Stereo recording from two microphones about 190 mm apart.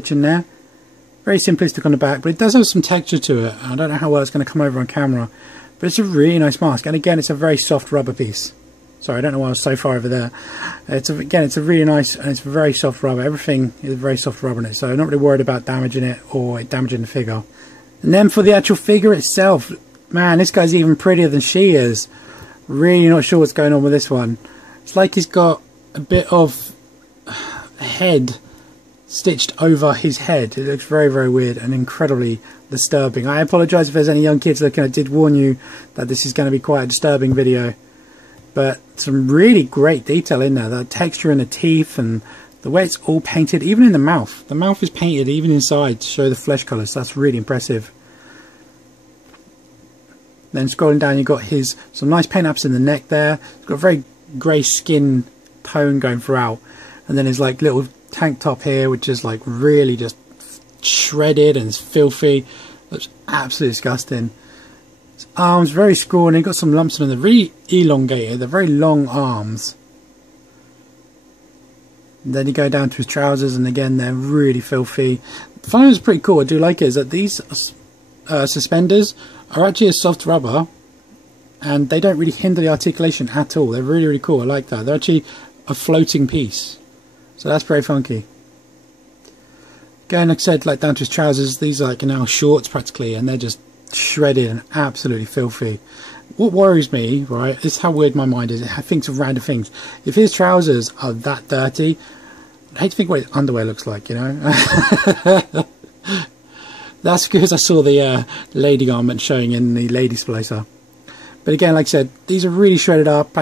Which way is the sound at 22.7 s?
15° right (ahead or behind).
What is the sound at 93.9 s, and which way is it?
Speech, 15° right (ahead or behind).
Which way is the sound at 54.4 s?
25° right (ahead or behind).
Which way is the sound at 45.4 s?
35° right (ahead or behind).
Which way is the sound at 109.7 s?
15° right (ahead or behind).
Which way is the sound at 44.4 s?
30° right (ahead or behind).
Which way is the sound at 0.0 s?
15° right (ahead or behind).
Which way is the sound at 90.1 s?
20° right (ahead or behind).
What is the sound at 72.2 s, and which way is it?
Speech, 15° right (ahead or behind).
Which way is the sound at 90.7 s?
20° right (ahead or behind).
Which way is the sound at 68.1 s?
30° right (ahead or behind).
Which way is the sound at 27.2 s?
20° right (ahead or behind).